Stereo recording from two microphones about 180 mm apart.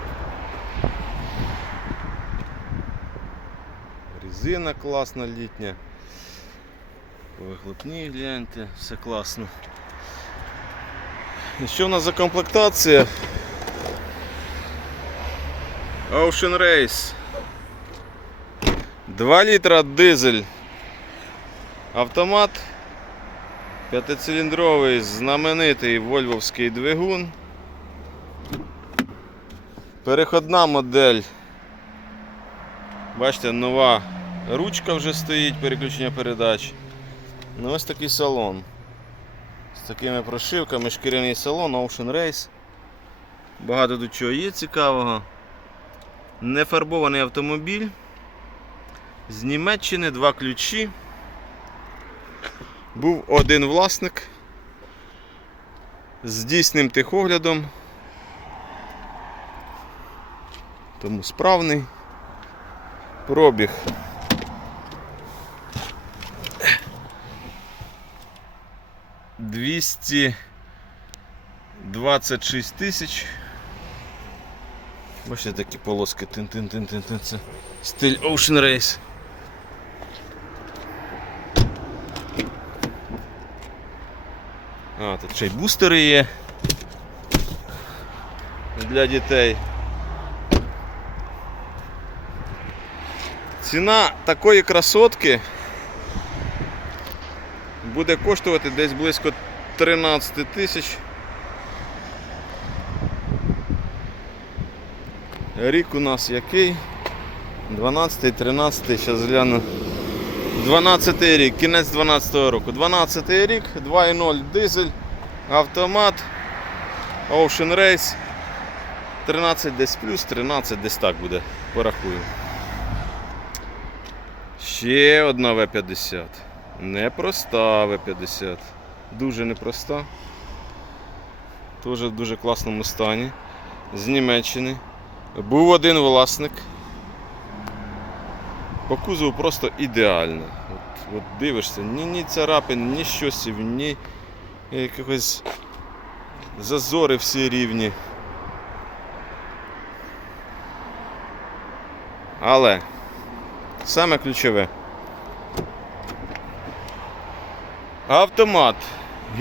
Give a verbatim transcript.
Резина класна літня. Вихлопні, гляньте, все класно. І що у нас за комплектація? Ocean Race. два літра дизель. Автомат. П'ятициліндровий знаменитий вольвовський двигун. Переходна модель. Бачите, нова ручка вже стоїть, переключення передач. Ну, ось такий салон. З такими прошивками, шкіряний салон, Ocean Race. Багато тут чого є цікавого. Нефарбований автомобіль. З Німеччини, два ключі. Був один власник. З дійсним техоглядом. Тому справний. Пробіг. двісті двадцять шість тисяч. Бачите, такі полоски. Тин-тин-тин-тин-тин. Це стиль Ocean Race. А, тут ще й бустери є для дітей. Ціна такої красотки буде коштувати десь близько тринадцять тисяч. Рік у нас який? дванадцятий, тринадцятий, зараз гляну. дванадцятий рік, кінець дванадцятого року. дванадцятий рік, два і нуль дизель, автомат, Ocean Race. тринадцять десь плюс, тринадцять десь так буде, порахую. Ще одна ве п'ятдесят. Непроста ве п'ятдесят. Дуже непроста. Теж в дуже класному стані. З Німеччини. Був один власник. По кузову просто ідеально. От, от дивишся, ні, ні царапин, ні щосів, ні якихось зазори всі рівні. Але саме ключове. Автомат.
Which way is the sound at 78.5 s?
5° left (ahead or behind).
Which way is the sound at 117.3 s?
Centre (ahead or behind).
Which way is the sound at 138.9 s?
5° right (ahead or behind).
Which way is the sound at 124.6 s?
Centre (ahead or behind).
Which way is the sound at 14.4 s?
75° left (ahead or behind).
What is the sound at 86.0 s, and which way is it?
Speech, 5° left (ahead or behind).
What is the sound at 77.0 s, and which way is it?
Speech, 25° left (ahead or behind).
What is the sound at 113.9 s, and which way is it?
Speech, 25° left (ahead or behind).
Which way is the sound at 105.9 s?
25° left (ahead or behind).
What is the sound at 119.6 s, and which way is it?
Speech, 15° left (ahead or behind).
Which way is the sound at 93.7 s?
5° left (ahead or behind).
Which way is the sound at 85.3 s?
15° right (ahead or behind).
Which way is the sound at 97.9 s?
5° right (ahead or behind).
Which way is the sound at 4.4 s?
20° right (ahead or behind).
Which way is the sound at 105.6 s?
10° left (ahead or behind).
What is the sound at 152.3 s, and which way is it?
Speech, centre (ahead or behind).